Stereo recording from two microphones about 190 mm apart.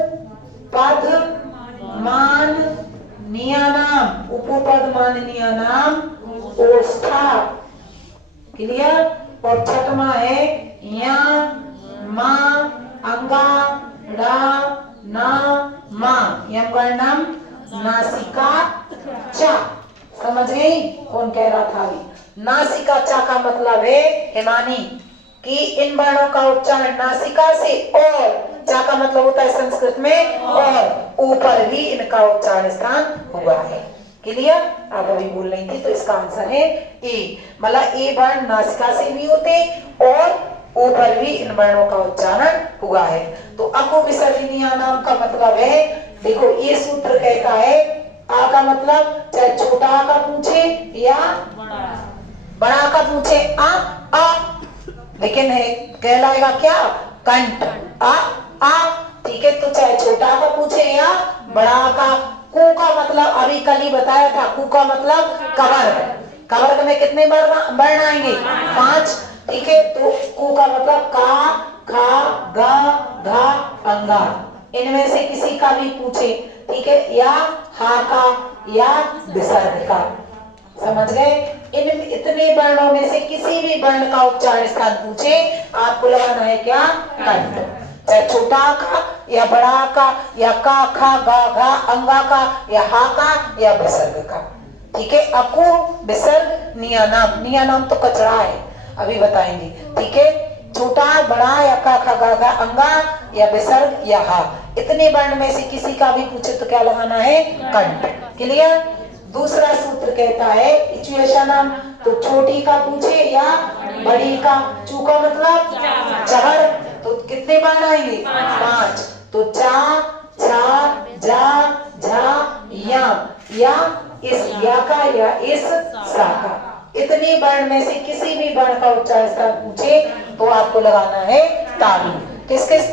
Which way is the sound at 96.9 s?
15° left (ahead or behind).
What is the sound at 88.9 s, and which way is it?
A woman's voice, 15° left (ahead or behind).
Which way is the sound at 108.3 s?
15° left (ahead or behind).